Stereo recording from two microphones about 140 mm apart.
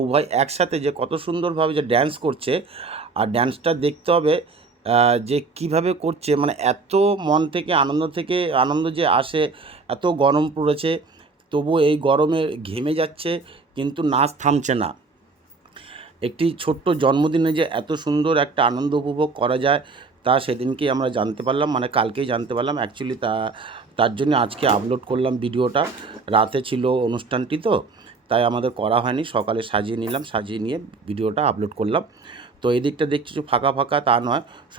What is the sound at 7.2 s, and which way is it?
Speech, 35° right (ahead or behind).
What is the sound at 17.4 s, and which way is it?
Speech, 35° right (ahead or behind).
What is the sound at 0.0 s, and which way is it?
Speech, 45° right (ahead or behind).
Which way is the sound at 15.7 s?
40° right (ahead or behind).